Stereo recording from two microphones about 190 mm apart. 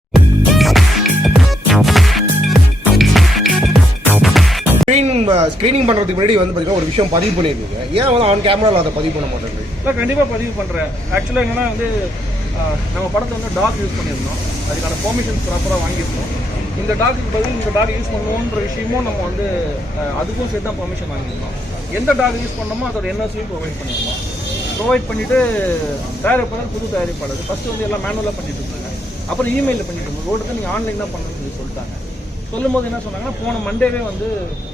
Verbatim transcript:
Screening பண்ணுறதுக்கு முன்னாடி வந்து பார்த்தீங்கன்னா ஒரு விஷயம் பதிவு பண்ணியிருக்கீங்க. ஏன் வந்து ஆன் கேமராவில் அதை பதிவு பண்ண மாட்டேங்குது? இல்லை, கண்டிப்பாக பதிவு பண்ணுறேன். ஆக்சுவலாக என்னென்னா வந்து நம்ம படத்தை வந்து டாக் யூஸ் பண்ணியிருந்தோம், அதுக்கான பெர்மிஷன்ஸ் ப்ராப்பராக வாங்கியிருந்தோம். இந்த டாக்குக்கு பதில் இந்த டாக் யூஸ் பண்ணுவோன்ற விஷயமும் நம்ம வந்து அதுக்கும் சேர்த்து தான் பெர்மிஷன் வாங்கியிருந்தோம். எந்த டாக் யூஸ் பண்ணோமோ அதோட என்எஸ்சியும் ப்ரொவைட் பண்ணியிருந்தோம். ப்ரொவைட் பண்ணிவிட்டு தயாரிப்பாளர் புது தயாரிப்பாளர் ஃபஸ்ட்டு வந்து எல்லாம் மேனுவலாக பண்ணிட்டு இருந்தாங்க. அப்புறம் இமெயிலில் பண்ணிட்டு இருந்தோம். ரோடுக்கு நீங்கள் ஆன்லைன் தான் பண்ணணும்னு சொல்லி சொல்லிட்டாங்க. சொல்லும் போது என்ன சொன்னாங்கன்னா போன மண்டேவே வந்து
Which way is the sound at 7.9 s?
30° right (ahead or behind).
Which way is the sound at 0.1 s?
Centre (ahead or behind).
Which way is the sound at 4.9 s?
35° right (ahead or behind).